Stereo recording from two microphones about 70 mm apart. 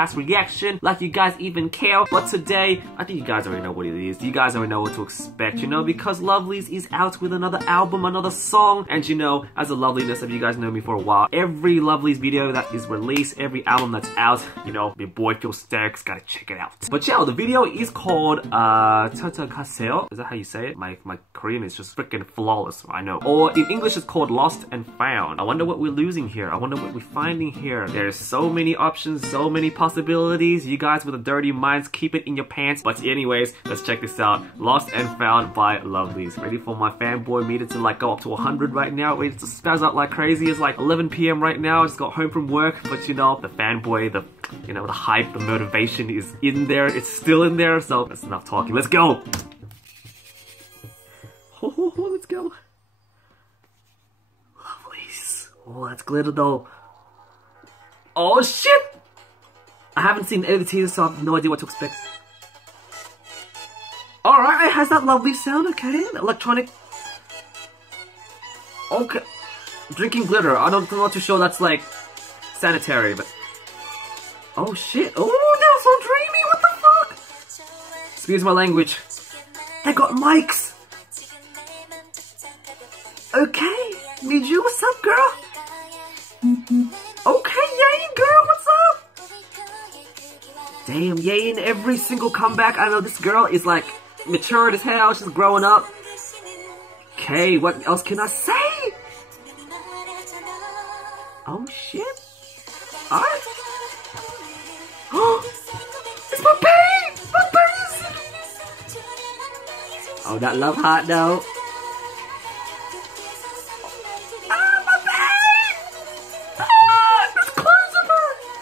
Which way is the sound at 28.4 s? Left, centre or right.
Centre.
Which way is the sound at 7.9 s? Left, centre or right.
Right.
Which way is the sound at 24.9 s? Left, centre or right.
Centre.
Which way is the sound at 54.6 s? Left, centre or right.
Right.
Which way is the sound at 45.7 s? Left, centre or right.
Right.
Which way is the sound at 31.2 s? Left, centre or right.
Centre.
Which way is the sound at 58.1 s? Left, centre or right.
Right.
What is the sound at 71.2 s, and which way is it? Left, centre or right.
Speech, right.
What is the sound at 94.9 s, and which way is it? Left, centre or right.
A man's voice, right.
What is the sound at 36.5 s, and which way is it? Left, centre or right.
Speech, right.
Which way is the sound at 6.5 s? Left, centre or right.
Right.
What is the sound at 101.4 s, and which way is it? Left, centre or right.
Speech, right.